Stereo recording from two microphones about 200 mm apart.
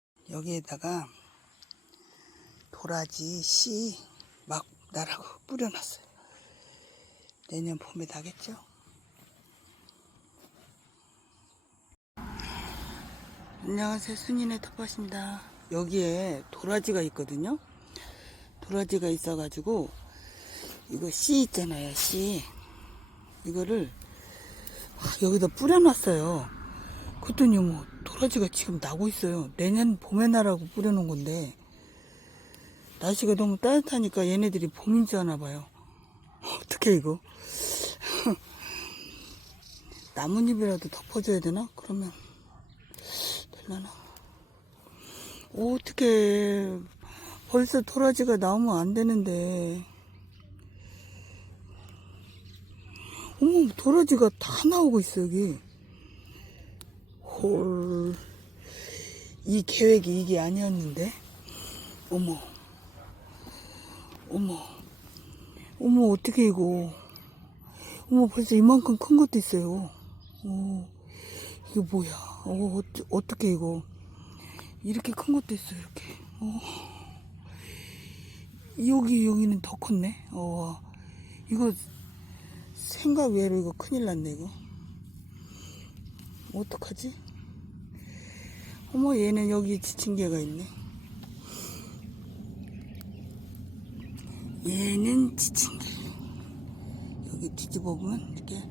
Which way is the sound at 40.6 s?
15° left (ahead or behind).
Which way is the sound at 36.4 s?
15° right (ahead or behind).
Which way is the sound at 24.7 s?
20° right (ahead or behind).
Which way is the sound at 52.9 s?
30° right (ahead or behind).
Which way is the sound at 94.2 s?
10° right (ahead or behind).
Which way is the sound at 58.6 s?
25° right (ahead or behind).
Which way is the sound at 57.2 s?
30° right (ahead or behind).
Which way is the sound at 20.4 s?
25° right (ahead or behind).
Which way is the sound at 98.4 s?
20° right (ahead or behind).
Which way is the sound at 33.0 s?
Centre (ahead or behind).